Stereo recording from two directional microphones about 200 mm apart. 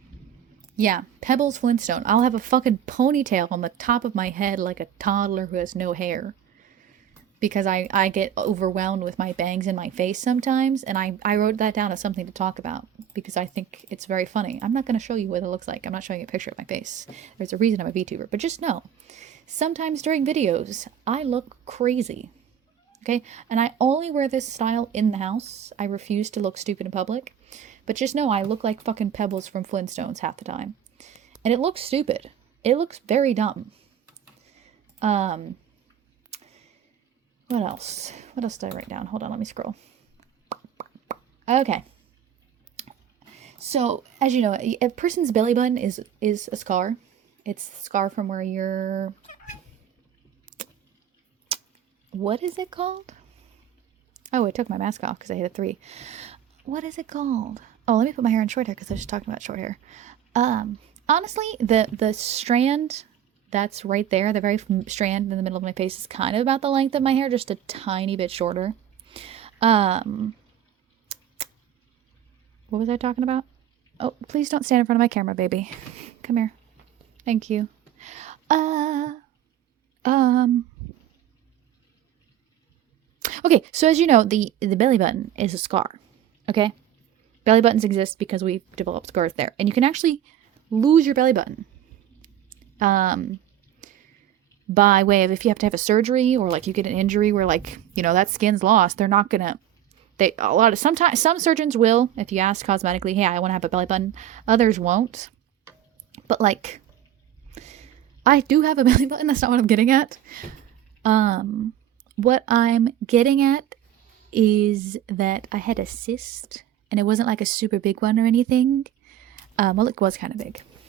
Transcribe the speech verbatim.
Yeah, Pebbles Flintstone. I'll have a fucking ponytail on the top of my head like a toddler who has no hair. Because I, I get overwhelmed with my bangs in my face sometimes, and I, I wrote that down as something to talk about, because I think it's very funny. I'm not going to show you what it looks like. I'm not showing you a picture of my face. There's a reason I'm a VTuber, but just know, sometimes during videos, I look crazy. Okay? And I only wear this style in the house. I refuse to look stupid in public. But just know I look like fucking Pebbles from Flintstones half the time. And it looks stupid. It looks very dumb. Um... What else? What else did I write down? Hold on, let me scroll. Okay. So, as you know, a person's belly button is is a scar. It's a scar from where you're... What is it called? Oh, I took my mask off because I hit a three. What is it called? Oh, let me put my hair in short hair because I was just talking about short hair. Um, honestly, the, the strand... That's right there. The very strand in the middle of my face is kind of about the length of my hair, just a tiny bit shorter. Um, what was I talking about? Oh, please don't stand in front of my camera, baby. Come here. Thank you. Uh, um. Okay, so as you know, the, the belly button is a scar. Okay? Belly buttons exist because we've developed scars there. And you can actually lose your belly button. Um, by way of if you have to have a surgery or like you get an injury where like, you know, that skin's lost, they're not gonna, they, a lot of, sometimes, some surgeons will, if you ask cosmetically, hey, I want to have a belly button, others won't, but like, I do have a belly button, that's not what I'm getting at. Um, what I'm getting at is that I had a cyst, and it wasn't like a super big one or anything, um, well, it was kind of big.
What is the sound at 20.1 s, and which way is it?
A woman's voice, 35° right (ahead or behind).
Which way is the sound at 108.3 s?
50° right (ahead or behind).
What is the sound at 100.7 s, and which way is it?
Speech, 40° right (ahead or behind).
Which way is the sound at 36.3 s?
30° right (ahead or behind).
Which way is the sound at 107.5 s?
35° right (ahead or behind).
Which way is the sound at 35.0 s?
35° right (ahead or behind).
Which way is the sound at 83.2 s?
40° right (ahead or behind).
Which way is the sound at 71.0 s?
30° right (ahead or behind).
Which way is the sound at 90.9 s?
45° right (ahead or behind).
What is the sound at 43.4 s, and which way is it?
Speech, 30° right (ahead or behind).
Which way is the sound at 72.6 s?
30° right (ahead or behind).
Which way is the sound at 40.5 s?
35° right (ahead or behind).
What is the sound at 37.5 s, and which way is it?
A woman's voice, 30° right (ahead or behind).